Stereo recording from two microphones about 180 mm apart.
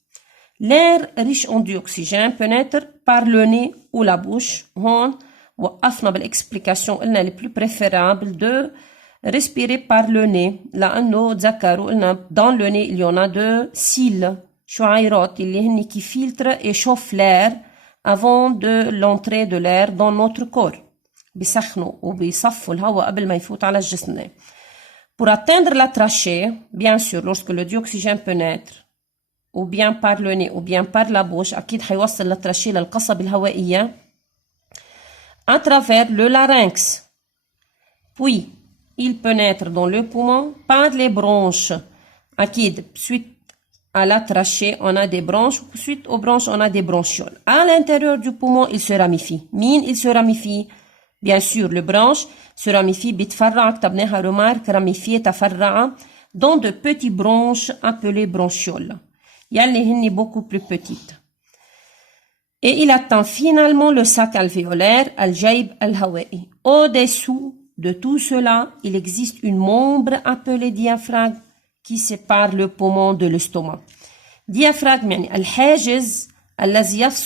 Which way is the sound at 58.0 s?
45° right (ahead or behind).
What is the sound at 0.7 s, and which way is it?
Speech, 45° right (ahead or behind).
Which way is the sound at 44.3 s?
45° right (ahead or behind).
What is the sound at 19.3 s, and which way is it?
Speech, 45° right (ahead or behind).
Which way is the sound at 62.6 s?
40° right (ahead or behind).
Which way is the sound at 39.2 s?
45° right (ahead or behind).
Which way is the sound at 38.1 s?
40° right (ahead or behind).